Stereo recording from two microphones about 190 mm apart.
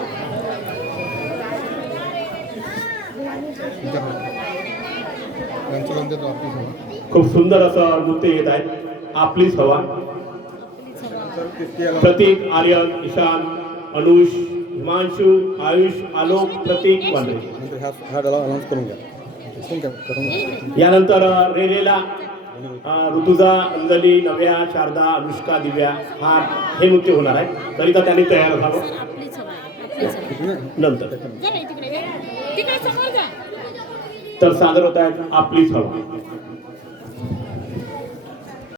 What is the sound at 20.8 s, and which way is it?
Mantra, 25° left (ahead or behind).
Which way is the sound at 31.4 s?
55° left (ahead or behind).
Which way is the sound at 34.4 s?
20° left (ahead or behind).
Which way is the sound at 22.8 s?
20° left (ahead or behind).